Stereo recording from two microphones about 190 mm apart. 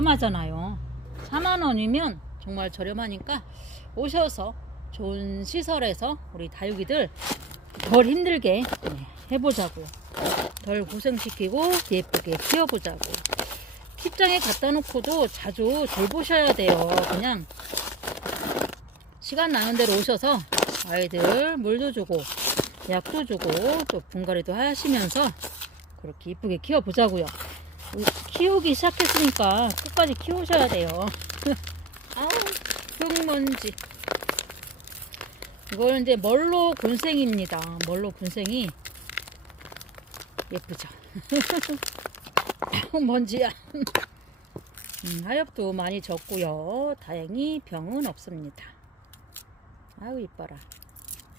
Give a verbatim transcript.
하잖아요. 사만 원이면 정말 저렴하니까 오셔서 좋은 시설에서 우리 다육이들 덜 힘들게 해보자고요. 덜 고생시키고 예쁘게 키워보자고. 킵장에 갖다 놓고도 자주 돌보셔야 돼요. 그냥 시간 나는 대로 오셔서 아이들 물도 주고 약도 주고 또 분갈이도 하시면서 그렇게 이쁘게 키워보자고요. 키우기 시작했으니까 끝까지 키우셔야 돼요. 아우 흙먼지. 이거는 이제 멀로 곤생입니다. 멀로 곤생이 예쁘죠. 아우 먼지야. 음, 하엽도 많이 졌고요. 다행히 병은 없습니다. 아유 이뻐라.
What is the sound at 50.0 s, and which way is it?
Speech, 55° right (ahead or behind).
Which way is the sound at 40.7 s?
50° right (ahead or behind).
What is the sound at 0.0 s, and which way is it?
Speech, 35° right (ahead or behind).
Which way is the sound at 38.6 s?
10° right (ahead or behind).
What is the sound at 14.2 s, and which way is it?
Speech, 50° right (ahead or behind).